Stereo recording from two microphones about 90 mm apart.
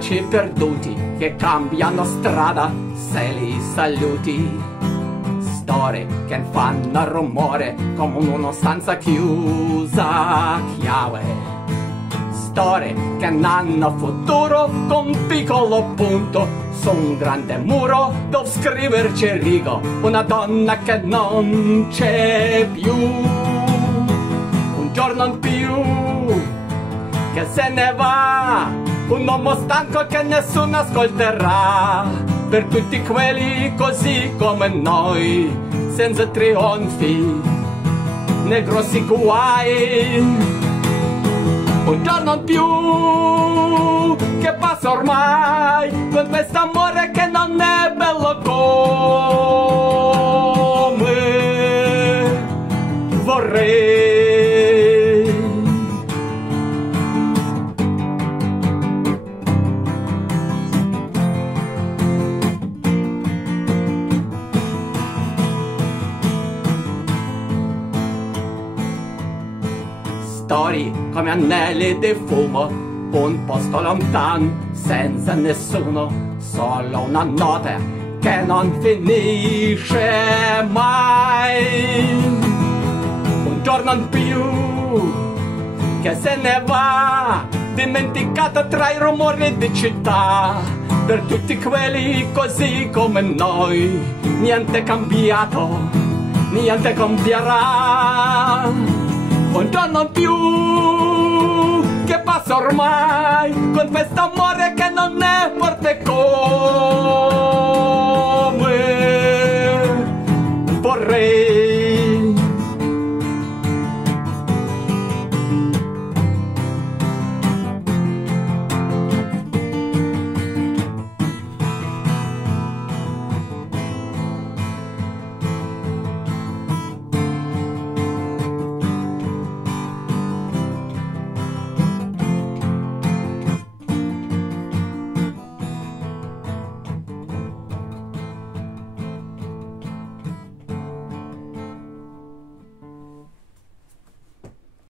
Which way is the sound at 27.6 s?
5° left (ahead or behind).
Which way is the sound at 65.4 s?
35° left (ahead or behind).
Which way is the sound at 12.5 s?
5° left (ahead or behind).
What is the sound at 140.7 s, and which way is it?
Music, 20° left (ahead or behind).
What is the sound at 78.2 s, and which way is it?
Music, 5° left (ahead or behind).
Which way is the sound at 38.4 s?
5° left (ahead or behind).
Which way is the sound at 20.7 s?
5° left (ahead or behind).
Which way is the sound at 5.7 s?
10° left (ahead or behind).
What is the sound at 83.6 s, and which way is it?
Music, 5° left (ahead or behind).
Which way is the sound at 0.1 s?
5° left (ahead or behind).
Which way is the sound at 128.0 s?
20° left (ahead or behind).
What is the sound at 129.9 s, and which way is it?
Music, centre (ahead or behind).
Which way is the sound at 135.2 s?
15° left (ahead or behind).